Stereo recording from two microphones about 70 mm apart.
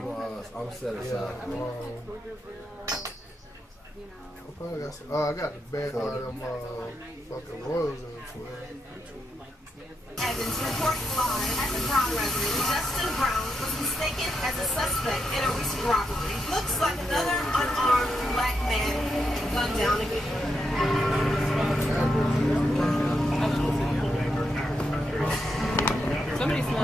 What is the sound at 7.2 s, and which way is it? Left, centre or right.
Speech, left.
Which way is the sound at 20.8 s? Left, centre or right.
Centre.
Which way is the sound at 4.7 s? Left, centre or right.
Left.